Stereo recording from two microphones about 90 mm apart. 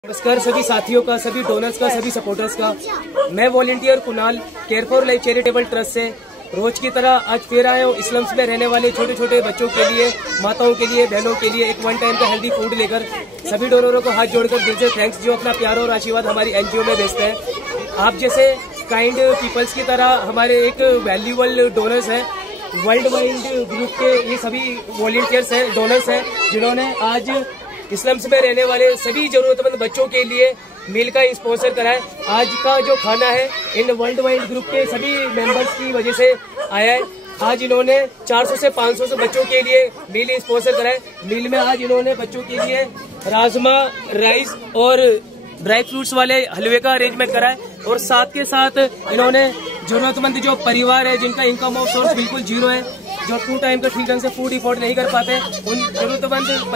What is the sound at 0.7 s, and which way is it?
Speech, 45° left (ahead or behind).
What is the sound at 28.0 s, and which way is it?
Speech, 30° left (ahead or behind).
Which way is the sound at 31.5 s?
15° left (ahead or behind).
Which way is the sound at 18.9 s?
35° left (ahead or behind).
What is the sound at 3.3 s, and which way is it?
Speech, 40° left (ahead or behind).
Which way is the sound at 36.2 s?
20° left (ahead or behind).